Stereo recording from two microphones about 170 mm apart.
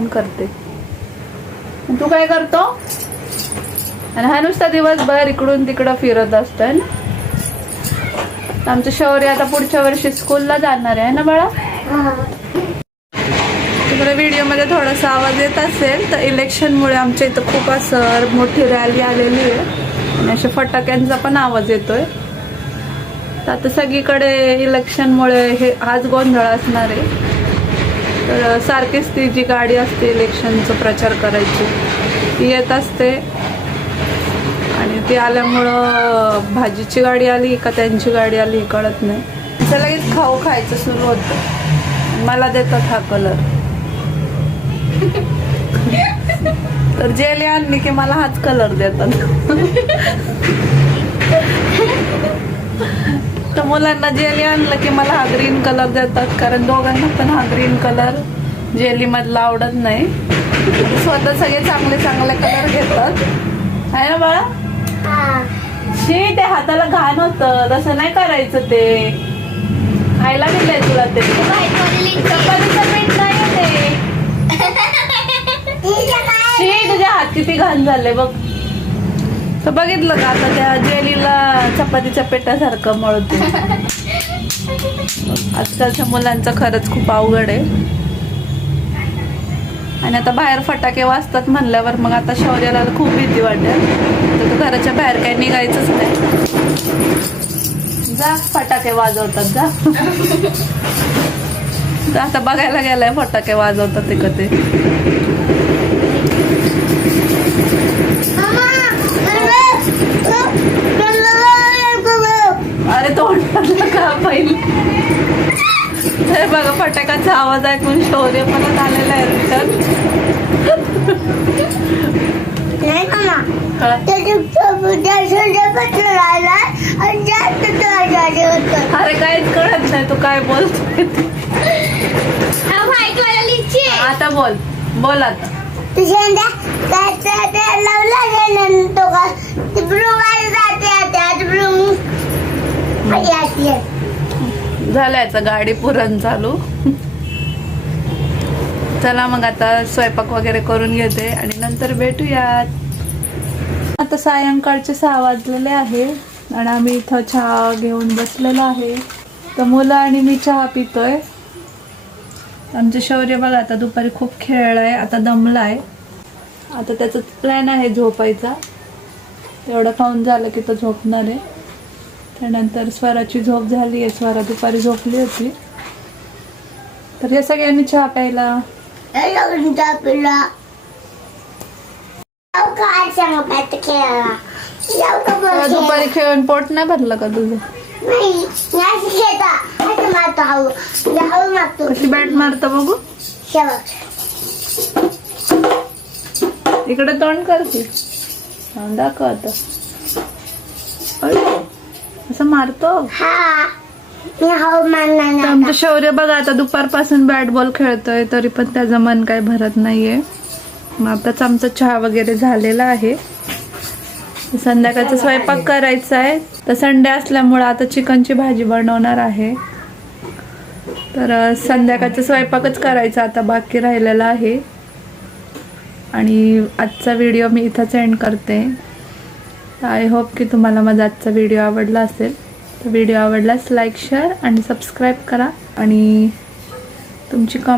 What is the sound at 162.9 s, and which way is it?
A woman's voice, 55° right (ahead or behind).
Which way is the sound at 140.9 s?
Centre (ahead or behind).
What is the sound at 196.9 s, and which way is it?
A woman's voice, 10° right (ahead or behind).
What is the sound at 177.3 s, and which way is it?
A woman's voice, 20° right (ahead or behind).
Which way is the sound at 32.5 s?
5° right (ahead or behind).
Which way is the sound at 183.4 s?
15° left (ahead or behind).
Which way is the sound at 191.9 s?
15° right (ahead or behind).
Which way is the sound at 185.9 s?
10° right (ahead or behind).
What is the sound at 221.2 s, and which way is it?
A woman's voice, centre (ahead or behind).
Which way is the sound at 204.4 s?
10° left (ahead or behind).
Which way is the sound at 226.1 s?
Centre (ahead or behind).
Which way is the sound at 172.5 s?
35° right (ahead or behind).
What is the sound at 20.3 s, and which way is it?
A woman's voice, 10° right (ahead or behind).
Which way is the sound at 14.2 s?
5° right (ahead or behind).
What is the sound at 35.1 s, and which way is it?
Speech, 5° right (ahead or behind).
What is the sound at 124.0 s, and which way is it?
Child singing, 20° right (ahead or behind).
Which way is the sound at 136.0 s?
15° right (ahead or behind).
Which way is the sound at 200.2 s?
30° right (ahead or behind).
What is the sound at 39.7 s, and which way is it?
A woman's voice, 15° left (ahead or behind).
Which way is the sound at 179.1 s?
Centre (ahead or behind).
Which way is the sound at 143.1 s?
10° right (ahead or behind).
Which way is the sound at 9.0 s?
5° left (ahead or behind).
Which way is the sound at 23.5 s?
10° right (ahead or behind).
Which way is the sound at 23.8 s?
5° right (ahead or behind).